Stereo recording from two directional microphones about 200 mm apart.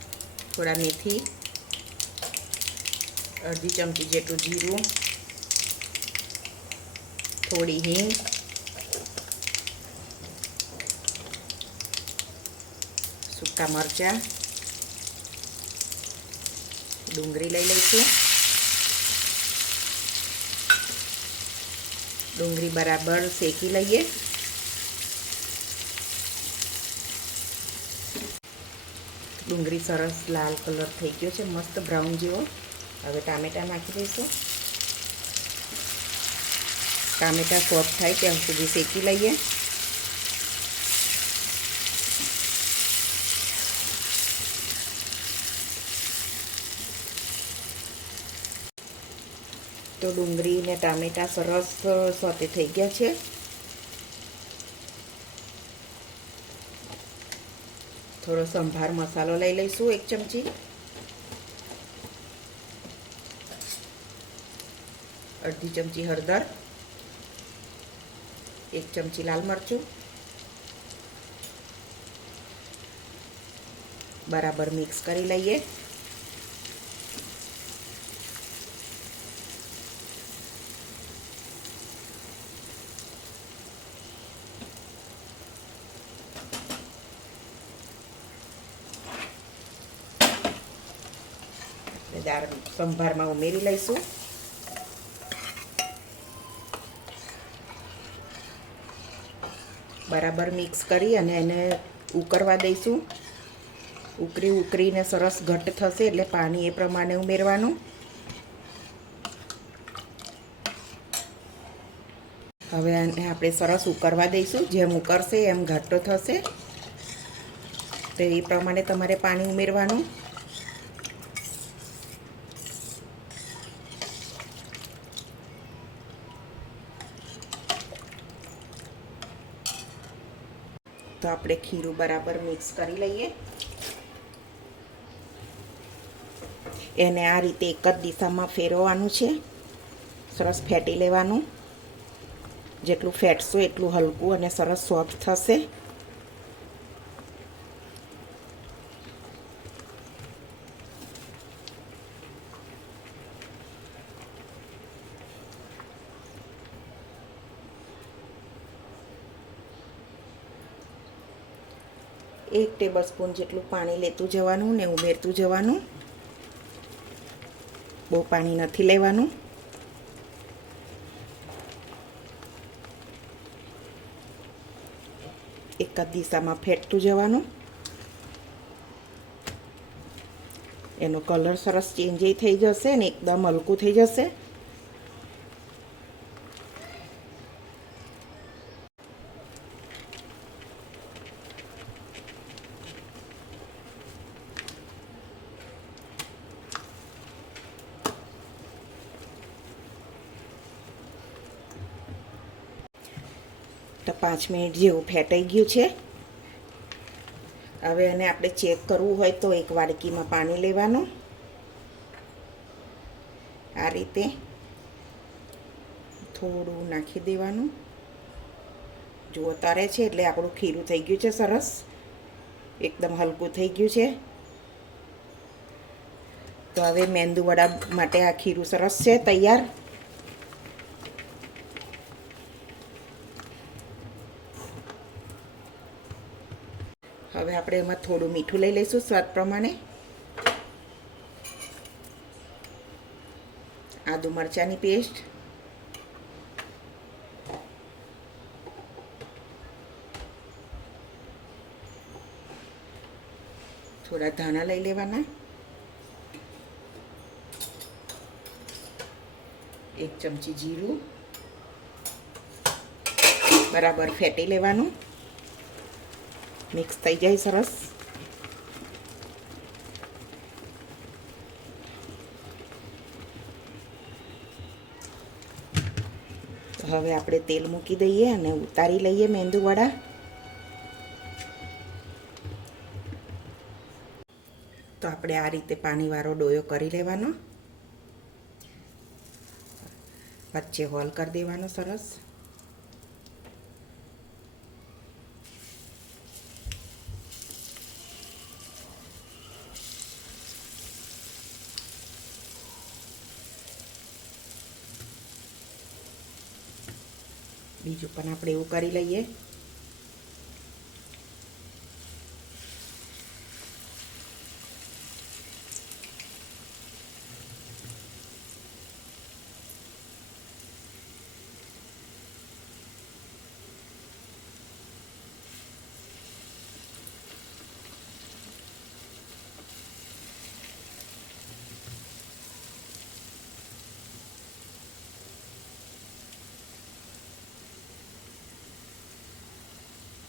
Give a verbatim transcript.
થોડા મેથી, અડધી ચમચી જેટલું જીરું, થોડી હિંગ, સૂકા મરચાં, ડુંગળી લઈ લઈશું. ડુંગળી બરાબર શેકી લઈએ. ડુંગળી સરસ લાલ કલર થઈ ગયો છે, મસ્ત બ્રાઉન જેવો. હવે ટામેટાં નાખી દઈશું. ટામેટાં સોફ્ટ થાય ત્યાં સુધી શેકી લઈએ. તો ડુંગળી ને ટામેટાં સરસ સોતે થઈ ગયા છે. થોડો સંભાર મસાલો લઈ લઈશું, એક ચમચી. અડધી ચમચી હળદર, એક ચમચી લાલ મરચું. બરાબર મિક્સ કરી લઈએ. દાળ સંભારમાં ઉમેરી લઈશું. બરાબર મિક્સ કરી અને એને ઉકળવા દઈશું. ઉકળી ઉકળીને સરસ ઘટ્ટ થશે એટલે પાણી એ પ્રમાણે ઉમેરવાનું. હવે આને આપણે સરસ ઉકળવા દઈશું. જેમ ઉકળશે એમ ઘટ્ટો થશે તો એ પ્રમાણે તમારે પાણી ઉમેરવાનું. તો આપણે ખીરું બરાબર મિક્સ કરી લઈએ. એને આ રીતે એક જ દિશામાં ફેરવવાનું છે. સરસ ફેટી લેવાનું. જેટલું ફેટશો એટલું હલકું અને સરસ સોફ્ટ થશે. એક ટેબલ સ્પૂન જેટલું પાણી લેતું જવાનું ને ઉમેરતું જવાનું. બહુ પાણી નથી લેવાનું. એક જ દિશામાં ફેટતું જવાનું. એનો કલર સરસ ચેન્જ થઈ જશે ને એકદમ હલકું થઈ જશે. તો પાંચ મિનિટ જેવું ફેટાઈ ગયું છે. હવે એને આપણે ચેક કરવું હોય તો એક વાડકીમાં પાણી લેવાનું, આ રીતે થોડું નાખી દેવાનું. જુઓ તરે છે એટલે આપણું ખીરું થઈ ગયું છે સરસ, એકદમ હલકું થઈ ગયું છે. તો હવે મેંદુ વડા માટે આ ખીરું સરસ છે તૈયાર. હવે આપણે એમાં થોડું મીઠું લઈ લઈશું સ્વાદ પ્રમાણે. આદુ મરચાંની પેસ્ટ, થોડા ધાણા લઈ લેવાના, એક ચમચી જીરું, બરાબર ફેટી લેવાનું, મિક્સ થઈ જાય સરસ. હવે આપણે તેલ મૂકી દઈએ અને ઉતારી લઈએ મેંદુ વડા. તો આપણે આ રીતે પાણીવાળો ડોયો કરી લેવાનો, વચ્ચે હોલ કરી દેવાનો સરસ. બીજું પણ આપણે એવું કરી લઈએ.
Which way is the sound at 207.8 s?
45° right (ahead or behind).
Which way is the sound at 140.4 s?
30° right (ahead or behind).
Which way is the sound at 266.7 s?
30° right (ahead or behind).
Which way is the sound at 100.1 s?
45° right (ahead or behind).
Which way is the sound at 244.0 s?
50° right (ahead or behind).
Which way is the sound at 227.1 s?
45° right (ahead or behind).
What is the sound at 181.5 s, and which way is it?
A woman's voice, 30° right (ahead or behind).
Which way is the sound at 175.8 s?
35° right (ahead or behind).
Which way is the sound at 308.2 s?
40° right (ahead or behind).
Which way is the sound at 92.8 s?
35° right (ahead or behind).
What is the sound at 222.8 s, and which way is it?
A woman's voice, 35° right (ahead or behind).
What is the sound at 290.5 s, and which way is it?
Speech, 45° right (ahead or behind).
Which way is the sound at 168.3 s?
40° right (ahead or behind).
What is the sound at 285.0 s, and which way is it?
Speech, 50° right (ahead or behind).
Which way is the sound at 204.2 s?
30° right (ahead or behind).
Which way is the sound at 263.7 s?
50° right (ahead or behind).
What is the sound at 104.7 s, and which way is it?
Speech, 45° right (ahead or behind).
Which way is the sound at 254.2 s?
50° right (ahead or behind).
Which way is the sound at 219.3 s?
40° right (ahead or behind).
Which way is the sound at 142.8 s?
35° right (ahead or behind).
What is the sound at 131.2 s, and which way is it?
A woman's voice, 50° right (ahead or behind).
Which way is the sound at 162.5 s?
30° right (ahead or behind).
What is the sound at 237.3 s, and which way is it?
Speech, 50° right (ahead or behind).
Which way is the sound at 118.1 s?
45° right (ahead or behind).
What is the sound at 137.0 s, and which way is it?
A woman's voice, 35° right (ahead or behind).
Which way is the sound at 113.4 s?
40° right (ahead or behind).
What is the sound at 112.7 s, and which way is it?
Speech, 50° right (ahead or behind).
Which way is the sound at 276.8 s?
35° right (ahead or behind).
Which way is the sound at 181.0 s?
30° right (ahead or behind).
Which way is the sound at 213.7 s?
40° right (ahead or behind).